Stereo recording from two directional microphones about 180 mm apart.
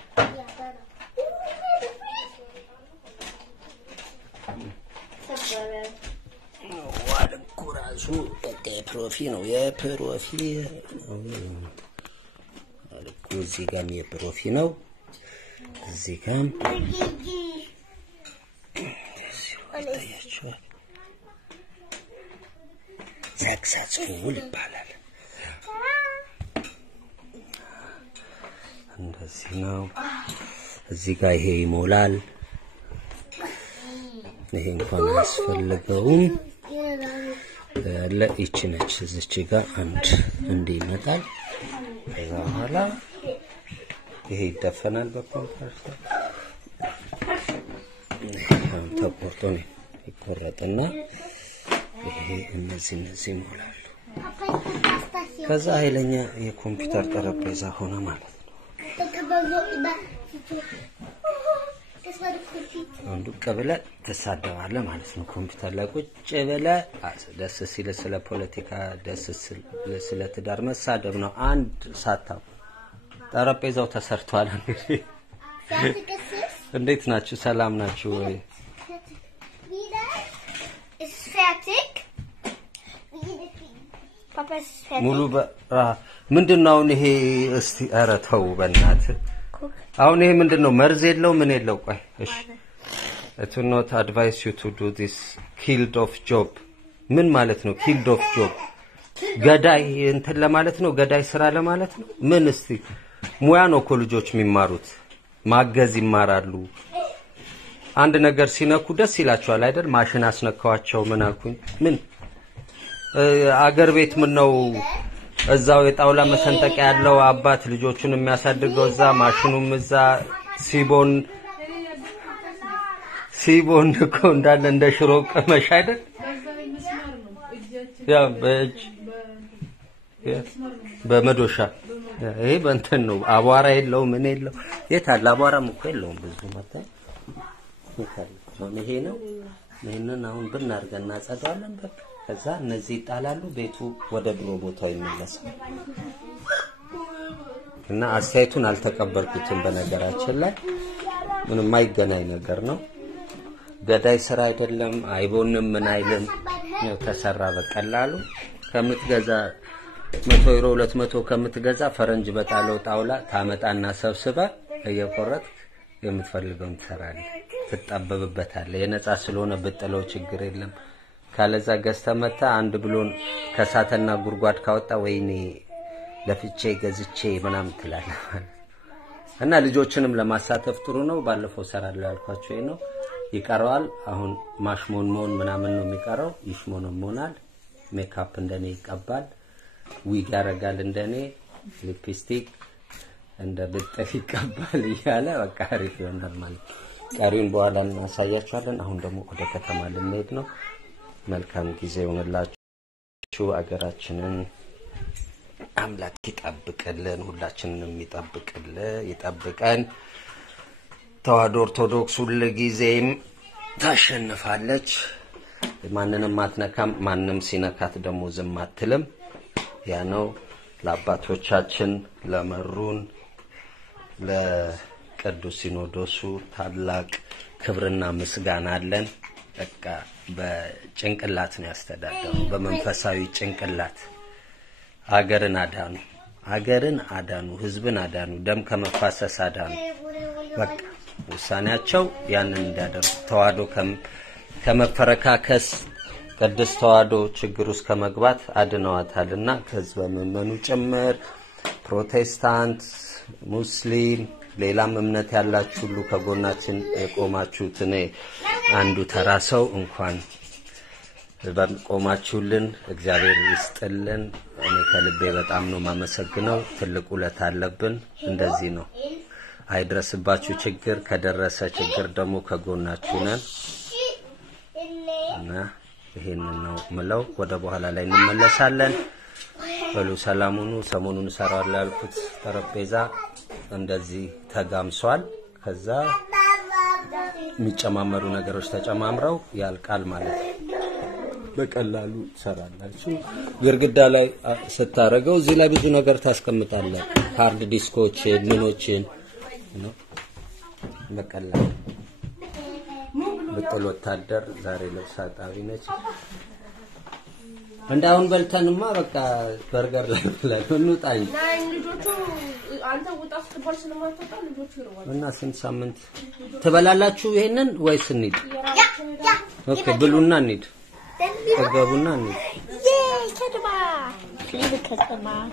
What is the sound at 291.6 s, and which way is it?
A man's voice, 15° right (ahead or behind).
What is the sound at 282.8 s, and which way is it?
A child's voice, 10° left (ahead or behind).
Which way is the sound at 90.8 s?
10° left (ahead or behind).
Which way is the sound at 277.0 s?
10° right (ahead or behind).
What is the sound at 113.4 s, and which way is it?
A man's voice, 10° left (ahead or behind).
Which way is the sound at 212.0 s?
Centre (ahead or behind).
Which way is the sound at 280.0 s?
15° right (ahead or behind).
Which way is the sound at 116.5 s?
Centre (ahead or behind).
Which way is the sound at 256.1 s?
15° right (ahead or behind).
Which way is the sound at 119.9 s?
35° left (ahead or behind).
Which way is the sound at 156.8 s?
10° right (ahead or behind).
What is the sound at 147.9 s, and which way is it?
Speech, 15° left (ahead or behind).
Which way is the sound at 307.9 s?
30° left (ahead or behind).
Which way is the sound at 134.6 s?
15° right (ahead or behind).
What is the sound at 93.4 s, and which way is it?
A man's voice, 5° left (ahead or behind).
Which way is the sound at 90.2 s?
50° left (ahead or behind).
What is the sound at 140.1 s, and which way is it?
Speech, 10° right (ahead or behind).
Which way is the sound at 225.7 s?
10° right (ahead or behind).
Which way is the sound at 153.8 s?
15° right (ahead or behind).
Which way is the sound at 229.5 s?
Centre (ahead or behind).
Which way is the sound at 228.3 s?
15° right (ahead or behind).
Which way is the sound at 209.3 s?
Centre (ahead or behind).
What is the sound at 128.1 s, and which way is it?
Speech, 35° left (ahead or behind).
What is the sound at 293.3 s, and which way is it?
Speech, 35° right (ahead or behind).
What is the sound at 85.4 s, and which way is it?
A man's voice, centre (ahead or behind).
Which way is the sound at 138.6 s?
15° right (ahead or behind).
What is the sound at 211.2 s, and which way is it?
Speech, 10° left (ahead or behind).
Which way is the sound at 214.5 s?
15° right (ahead or behind).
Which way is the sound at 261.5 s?
Centre (ahead or behind).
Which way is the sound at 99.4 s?
10° left (ahead or behind).